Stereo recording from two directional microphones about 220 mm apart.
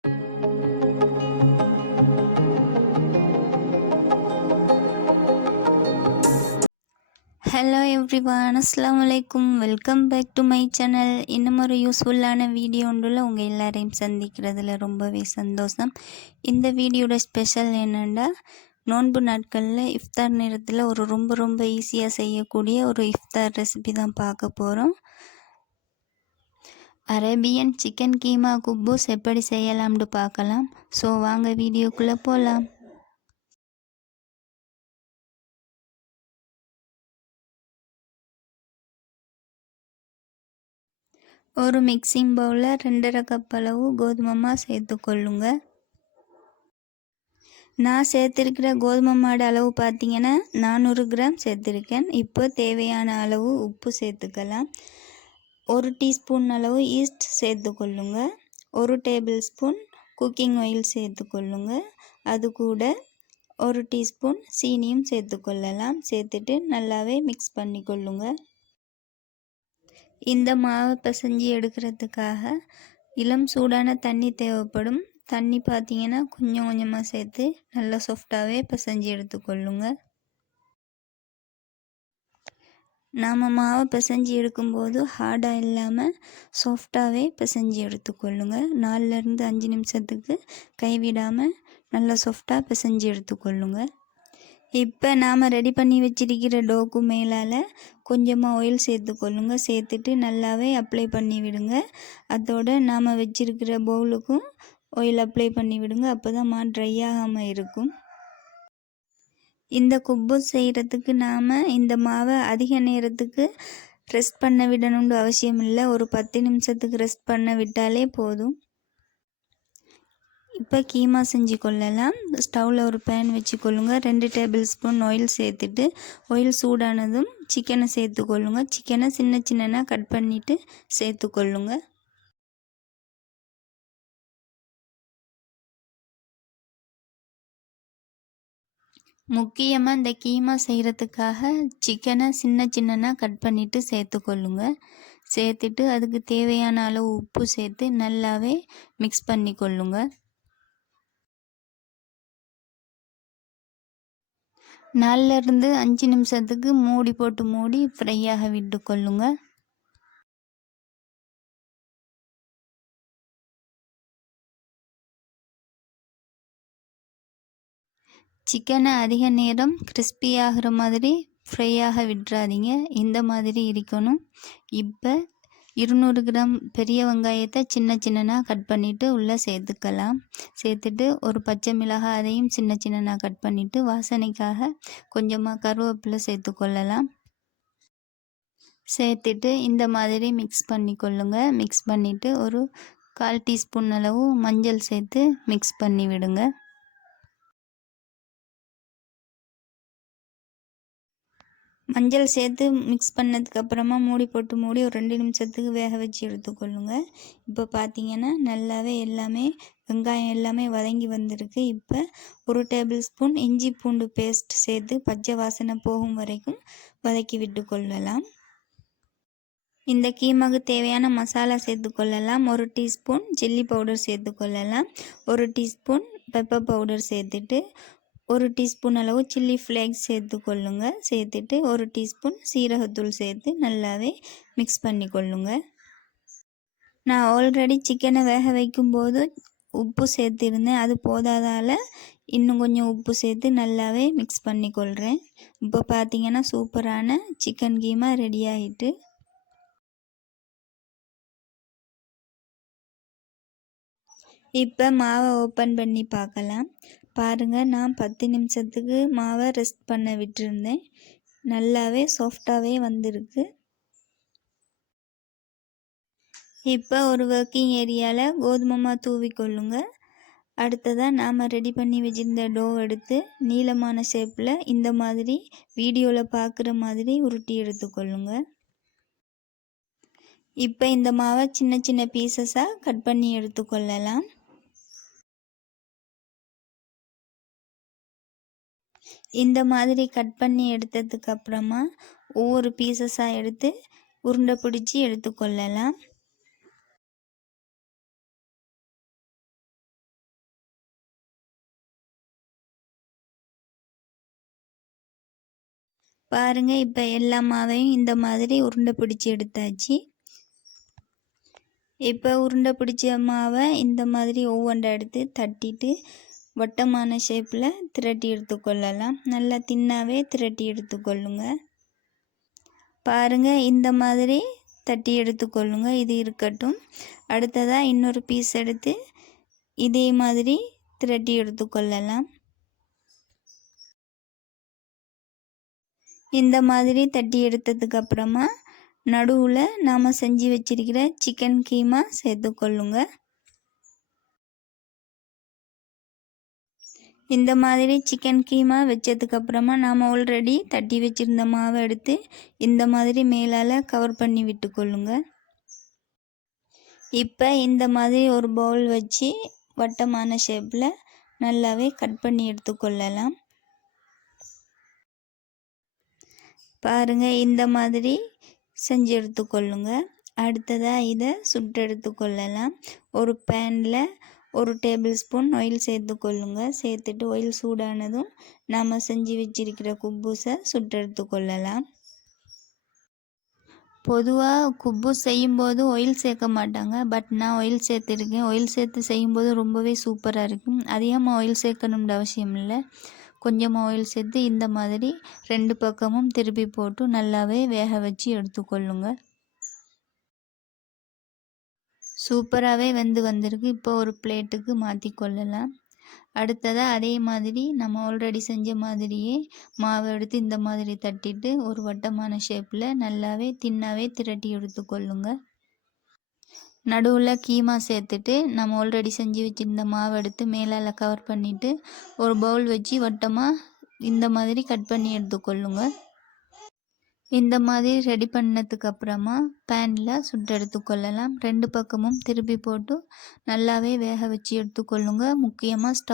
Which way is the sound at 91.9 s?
50° left (ahead or behind).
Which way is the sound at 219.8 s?
55° left (ahead or behind).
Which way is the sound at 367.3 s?
55° left (ahead or behind).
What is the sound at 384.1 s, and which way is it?
Speech, 50° left (ahead or behind).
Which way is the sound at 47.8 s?
55° left (ahead or behind).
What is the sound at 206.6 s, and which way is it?
A woman's voice, 45° left (ahead or behind).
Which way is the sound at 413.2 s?
45° left (ahead or behind).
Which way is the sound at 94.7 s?
55° left (ahead or behind).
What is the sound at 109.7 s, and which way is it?
A woman's voice, 55° left (ahead or behind).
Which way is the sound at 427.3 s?
55° left (ahead or behind).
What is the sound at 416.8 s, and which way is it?
A woman's voice, 50° left (ahead or behind).